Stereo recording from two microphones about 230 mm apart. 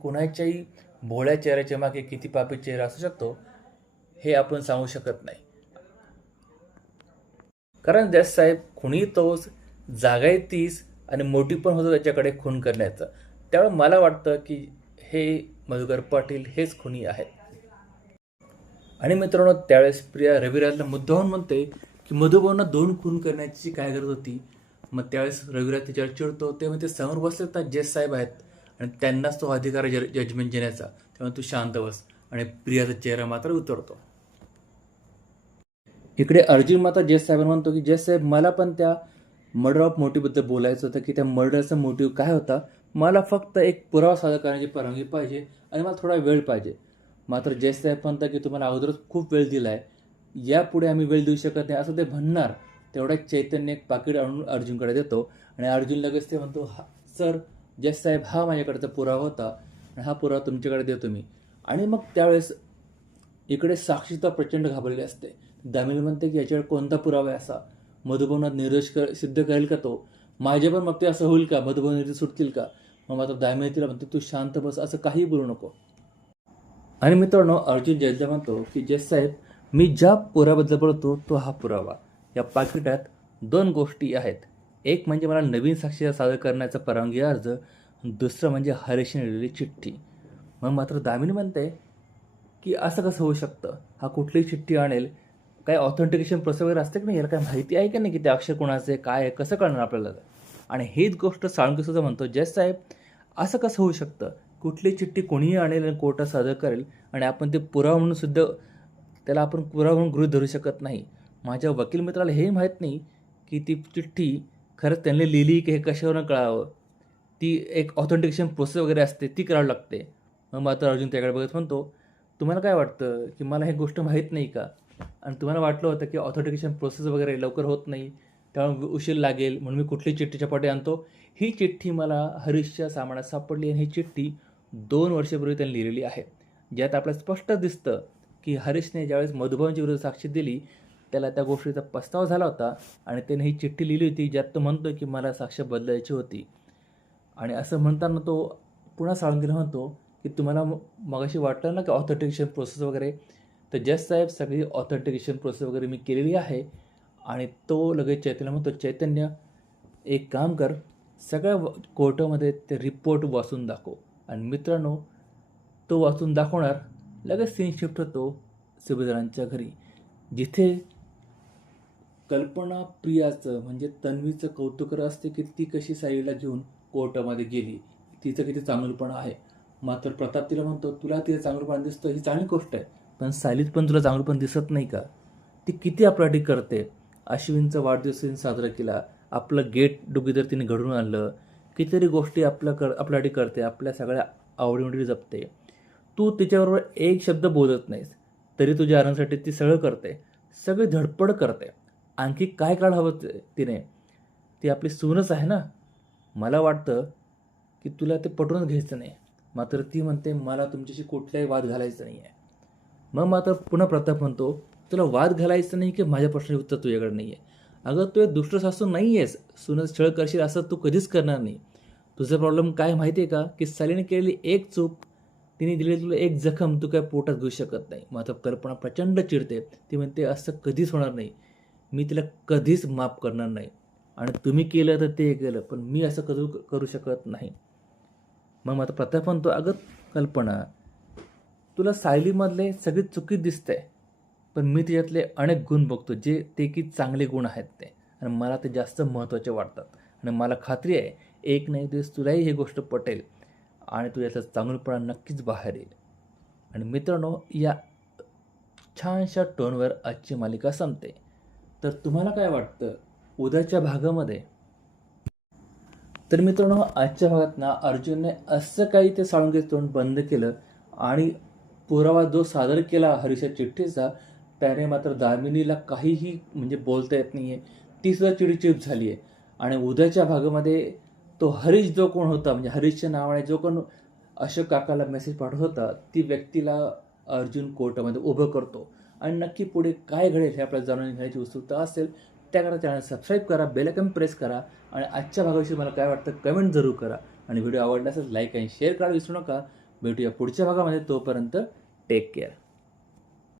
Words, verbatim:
कुणाच्याही भोळ्या चेहऱ्याच्या मागे किती पापी चेहरा असू शकतो हे आपण सांगू शकत नाही. कारण देशसाहेब खुणी तोच, जागाही तीच आणि मोठी पण होतं त्याच्याकडे खून करण्याचं. त्यामुळे मला वाटतं की हे मधुकर पाटील हेच खुनी आहेत. आणि मित्रांनो, त्यावेळेस प्रिया रविराजला मुद्दाहून म्हणते की मधुभाऊंना दोन खून करण्याची काय गरज होती. मग त्यावेळेस रविराज त्याच्यावर चिडतो. ते म्हणजे समोर बसले तर जज साहेब आहेत आणि त्यांनाच तो अधिकार आहे जजमेंट देण्याचा, तेव्हा तू शांत बस. आणि प्रियाचा चेहरा मात्र उतरतो. इकडे अर्जुन मात्र जज साहेबांना म्हणतो की जज साहेब, मला पण त्या मर्डर ऑफ मोटिव्हबद्दल बोलायचं होतं की त्या मर्डरचा मोटिव्ह काय होता. मला फक्त एक पुरावा सादर करण्याची परवानगी पाहिजे आणि मला थोडा वेळ पाहिजे. मात्र जज साहेब म्हणतात की तुम्हाला अगोदरच खूप वेळ दिला आहे, यापुढे आम्ही वेळ देऊ शकत नाही असं ते म्हणणार. तेवढ्याच चैतन्य एक पाकिट आणून अर्जुनकडे देतो आणि अर्जुन लगेच ते म्हणतो, हा सर जज साहेब, हा माझ्याकडचा पुरावा होता आणि हा पुरावा तुमच्याकडे देतो मी. आणि मग त्यावेळेस इकडे साक्षीता प्रचंड घाबरलेली असते. दामिनी म्हणते की याच्यावर कोणता पुरावा आहे असा, मधुभाऊंना निर्दोष कर सिद्ध करेल का तो, माझ्या पण मग ते असं होईल का, मधुभाऊ निर्दोष सुटतील का. मग मात्र दामिनी तिला म्हणते तू शांत बस, असं काही बोलू नको. आणि मित्रांनो, अर्जुन जजला म्हणतो की जज साहेब, मी ज्या पुराव्याबद्दल बोलतो तो हा पुरावा. या पाकिटात दोन गोष्टी आहेत. एक म्हणजे मला नवीन साक्षीचा सादर करण्याचा परवानगी अर्ज, दुसरं म्हणजे हरेशने लिहिलेली चिठ्ठी. मग मात्र दामिनी म्हणते की असं कसं होऊ शकतं, हा कुठलीही चिठ्ठी आणेल, काय ऑथेंटिकेशन प्रोसेस वगैरे असते की नाही, याला काय माहिती आहे की नाही की ते अक्षर कोणाचे काय आहे, कसं कळणार आपल्याला. आणि हीच गोष्ट साळुंकेसुद्धा म्हणतो, जज साहेब असं कसं होऊ शकतं, कुठली चिठ्ठी कोणीही आणेल आणि कोर्टात सादर करेल आणि आपण ते पुरावा म्हणून सुद्धा त्याला आपण पुरावा म्हणून गृहीत धरू शकत नाही. माझ्या वकील मित्राला हे माहीत नाही की ती चिठ्ठी खरंच त्यांनी लिहिली की हे कशावरून कळावं. ती एक ऑथेंटिकेशन प्रोसेस वगैरे असते, ती करावी लागते. मग मात्र अर्जुन त्याकडे बघत म्हणतो, तुम्हाला काय वाटतं की मला हे गोष्ट माहीत नाही का, आणि तुम्हाला वाटलं होतं की ऑथेंटिकेशन प्रोसेस वगैरे लवकर होत नाही त्यामुळे उशीर लागेल म्हणून मी कुठली चिठ्ठीच्या पाठी आणतो. ही चिठ्ठी मला हरीशच्या सामानात सापडली आणि ही चिठ्ठी दोन वर्षापूर्वी त्यांनी लिहिलेली आहे, ज्यात आपल्याला स्पष्ट दिसतं की हरीशने ज्यावेळेस मधुभाऊंच्या विरुद्ध साक्षी दिली त्याला त्या गोष्टीचा पस्तावा झाला होता आणि त्याने ही चिठ्ठी लिहिली होती ज्यात तो म्हणतो की मला साक्ष बदलायची होती. आणि असं म्हणताना तो पुन्हा साळुंकेला म्हणतो की तुम्हाला मगाशी वाटलं ना की ऑथेंटिकेशन प्रोसेस वगैरे, तर जज साहेब सगळी ऑथेंटिकेशन प्रोसेस वगैरे मी केलेली आहे. आणि तो लगेच चैतन्य म्हणतो, चैतन्य एक काम कर, सगळ्या कोर्टामध्ये ते रिपोर्ट वाचून दाखव. आणि मित्रांनो, तो वाचून दाखवणार. लगेच सीन शिफ्ट होतो सुभेदारांच्या घरी, जिथे कल्पना प्रियाचं म्हणजे तन्वीचं कौतुक असते की ती कशी साईला घेऊन कोर्टामध्ये गेली, तिचं किती चांगलपणा आहे. मात्र प्रताप तिला म्हणतो, तुला तिचं चांगलपणा दिसतं ही चांगली गोष्ट आहे, पण सायलीत पण तुला चांगलपण दिसत नाही का, ती किती आपल्यासाठी करते. अश्विनचा वाढदिवस साजरा केला, आपलं गेट टुगेदर तिने घडून आणलं, कितीतरी गोष्टी आपल्या कर आपल्यासाठी करते, आपल्या सगळ्या आवडीनिवडी जपते. तू तिच्याबरोबर एक शब्द बोलत नाहीस तरी तुझ्या आनंदासाठी ती सगळं करते, सगळी धडपड करते. आणखी काय काढ हवं तिने, ती आपली सूनच आहे ना. मला वाटतं की तुला ते पटवूनच घ्यायचं नाही. मात्र ती म्हणते, मला तुमच्याशी कुठलाही वाद घालायचा नाही आहे. मग मात्र पुन्हा प्रताप म्हणतो, तुला वाद घालायचं नाही की माझ्या प्रश्नाचे उत्तर तुझ्याकडे नाही आहे. अगं तू एक दुष्ट सासू नाही आहेस, सुनच छळ करशील असं तू कधीच करणार नाही. तुझा प्रॉब्लेम काय माहिती आहे का, की सालीने केलेली एक चूक, तिने दिलेली तुला एक जखम तू काय पोटात घेऊ शकत नाही. मात्र कल्पना प्रचंड चिडते. ती म्हणते, असं कधीच होणार नाही, मी तिला कधीच माफ करणार नाही. आणि तुम्ही केलं तर ते केलं, पण मी असं करू करू शकत नाही. मग मात्र प्रताप म्हणतो, अगं कल्पना, तुला सायलीमधले सगळी चुकीत दिसतंय, पण मी त्याच्यातले अनेक गुण बघतो जे ते की चांगले गुण आहेत ते, आणि मला ते जास्त महत्त्वाचे वाटतात. आणि मला खात्री आहे एक ना एक दिवस तुलाही ही गोष्ट पटेल आणि तुझ्यातलं चांगलपणा नक्कीच बाहेर येईल. आणि मित्रांनो, या छानशा टोनवर आजची मालिका संपते. तर तुम्हाला काय वाटतं उद्याच्या भागामध्ये? तर मित्रांनो, आजच्या भागात ना अर्जुनने असं काही ते साळुंकेचं तोंड बंद केलं आणि पुरावा जो सादर केला हरीशच्या चिठ्ठीचा, त्याने मात्र दामिनीला काहीही म्हणजे बोलता येत नाही आहे, ती सुद्धा चिडचिड झाली आहे. आणि उद्याच्या भागामध्ये तो हरीश जो कोण होता, म्हणजे हरीशच्या नावाने जो कोण अशोक काकाला मेसेज पाठवत होता, ती व्यक्तीला अर्जुन कोर्टामध्ये उभं करतो. आणि नक्की पुढे काय घडेल हे आपल्याला जाणून घेण्याची उत्सुकता असेल, त्याकरता चॅनल सबस्क्राईब करा, बेल आयकॉन प्रेस करा आणि आजच्या भागाविषयी मला काय वाटतं कमेंट जरूर करा. आणि व्हिडिओ आवडला असेल लाईक आणि शेअर करायला विसरू नका. भेटूया पुढच्या भागामध्ये, तोपर्यंत टेक केअर.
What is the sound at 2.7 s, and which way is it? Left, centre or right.
Speech, centre.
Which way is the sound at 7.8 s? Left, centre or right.
Centre.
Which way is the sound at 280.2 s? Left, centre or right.
Centre.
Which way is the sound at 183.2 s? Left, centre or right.
Centre.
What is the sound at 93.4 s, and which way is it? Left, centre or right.
Speech, centre.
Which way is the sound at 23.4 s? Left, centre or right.
Centre.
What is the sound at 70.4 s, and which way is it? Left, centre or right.
A man's voice, right.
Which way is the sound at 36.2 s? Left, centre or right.
Centre.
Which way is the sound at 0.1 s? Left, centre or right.
Centre.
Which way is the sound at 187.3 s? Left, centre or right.
Centre.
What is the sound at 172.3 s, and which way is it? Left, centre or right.
Speech, right.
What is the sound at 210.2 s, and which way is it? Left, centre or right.
A man's voice, centre.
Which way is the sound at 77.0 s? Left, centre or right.
Centre.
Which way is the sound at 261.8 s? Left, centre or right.
Centre.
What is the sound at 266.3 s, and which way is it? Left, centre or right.
Speech, centre.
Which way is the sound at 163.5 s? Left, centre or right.
Centre.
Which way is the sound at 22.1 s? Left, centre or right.
Right.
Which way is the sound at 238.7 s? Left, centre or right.
Centre.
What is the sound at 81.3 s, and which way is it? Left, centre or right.
Speech, centre.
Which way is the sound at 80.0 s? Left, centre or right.
Centre.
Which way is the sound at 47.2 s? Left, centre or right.
Centre.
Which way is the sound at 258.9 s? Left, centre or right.
Centre.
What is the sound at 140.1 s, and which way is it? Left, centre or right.
Speech, centre.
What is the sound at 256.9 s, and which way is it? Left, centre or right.
Speech, centre.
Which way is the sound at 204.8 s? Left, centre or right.
Centre.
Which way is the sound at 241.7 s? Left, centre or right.
Centre.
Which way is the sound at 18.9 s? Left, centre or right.
Centre.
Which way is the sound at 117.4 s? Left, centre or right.
Centre.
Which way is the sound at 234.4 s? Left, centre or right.
Centre.